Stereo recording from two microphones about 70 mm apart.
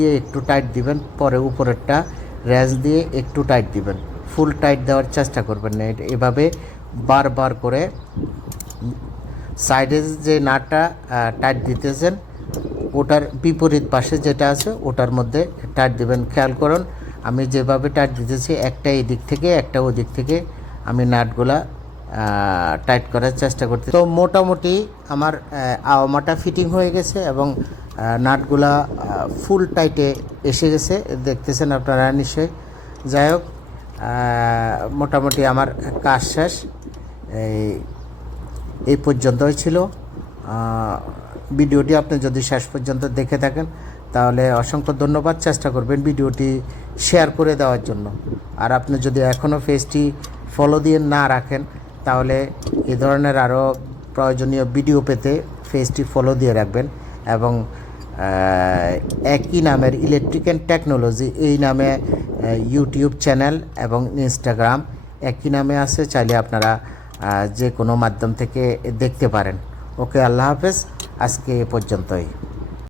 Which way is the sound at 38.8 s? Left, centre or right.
Left.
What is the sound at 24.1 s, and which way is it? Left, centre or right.
Speech, left.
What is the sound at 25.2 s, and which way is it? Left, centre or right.
Speech, left.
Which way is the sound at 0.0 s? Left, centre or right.
Centre.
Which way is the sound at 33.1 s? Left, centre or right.
Left.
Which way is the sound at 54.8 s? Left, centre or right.
Left.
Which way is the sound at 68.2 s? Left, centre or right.
Left.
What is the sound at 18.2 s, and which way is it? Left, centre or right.
Speech, centre.